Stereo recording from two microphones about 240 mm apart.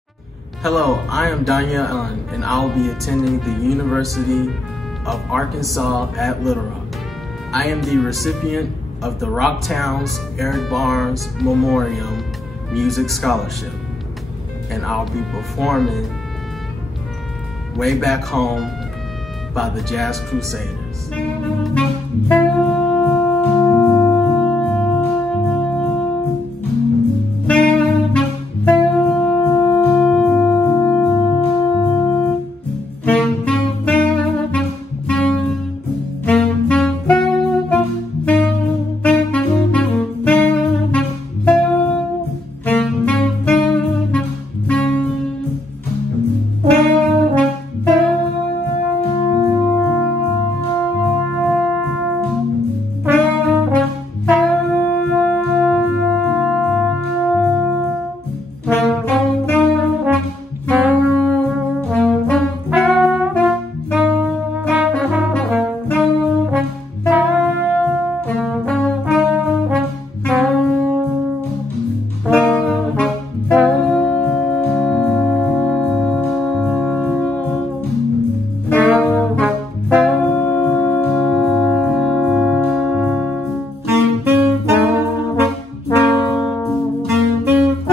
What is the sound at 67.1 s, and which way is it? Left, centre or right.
Music, centre.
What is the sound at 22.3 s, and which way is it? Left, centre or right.
Music, centre.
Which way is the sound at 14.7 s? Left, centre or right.
Centre.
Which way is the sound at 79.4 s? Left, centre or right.
Centre.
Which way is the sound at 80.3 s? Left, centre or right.
Centre.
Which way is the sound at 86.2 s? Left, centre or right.
Centre.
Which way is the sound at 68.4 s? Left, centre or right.
Centre.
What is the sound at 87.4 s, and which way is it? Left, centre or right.
Music, centre.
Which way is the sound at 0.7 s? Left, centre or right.
Centre.